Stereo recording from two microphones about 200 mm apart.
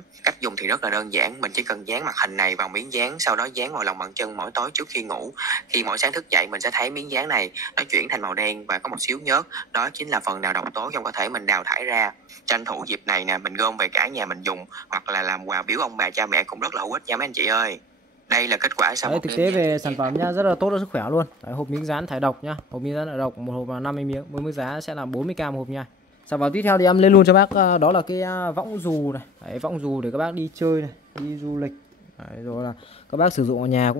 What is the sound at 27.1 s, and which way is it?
Speech, 50° left (ahead or behind).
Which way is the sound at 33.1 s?
35° left (ahead or behind).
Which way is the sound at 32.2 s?
5° left (ahead or behind).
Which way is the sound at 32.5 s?
20° left (ahead or behind).